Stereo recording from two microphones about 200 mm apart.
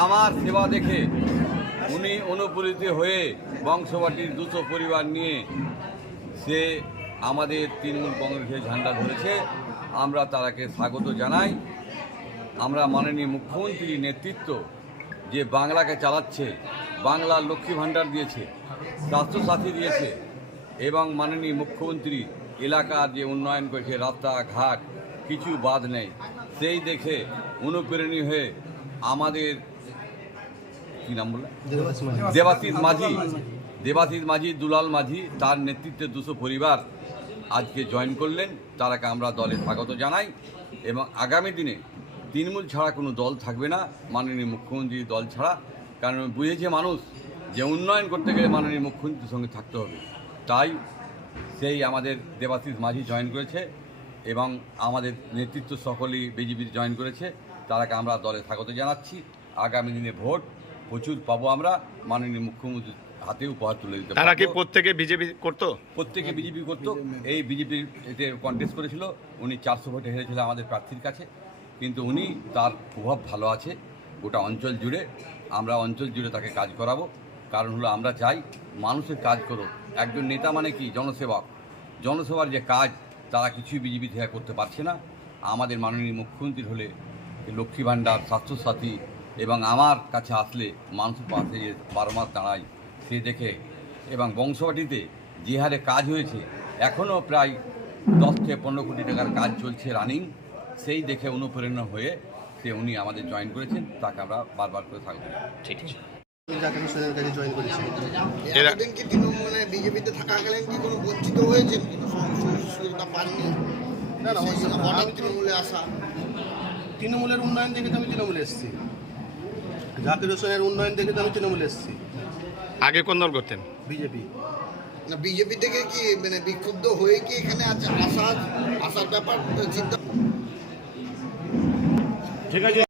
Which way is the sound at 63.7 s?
5° right (ahead or behind).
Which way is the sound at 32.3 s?
25° right (ahead or behind).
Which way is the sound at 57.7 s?
25° right (ahead or behind).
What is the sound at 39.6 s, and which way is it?
A man's voice, 25° right (ahead or behind).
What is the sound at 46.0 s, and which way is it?
A man's voice, 25° right (ahead or behind).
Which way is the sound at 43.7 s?
20° right (ahead or behind).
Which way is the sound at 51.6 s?
25° right (ahead or behind).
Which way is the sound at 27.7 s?
25° right (ahead or behind).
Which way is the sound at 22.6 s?
25° right (ahead or behind).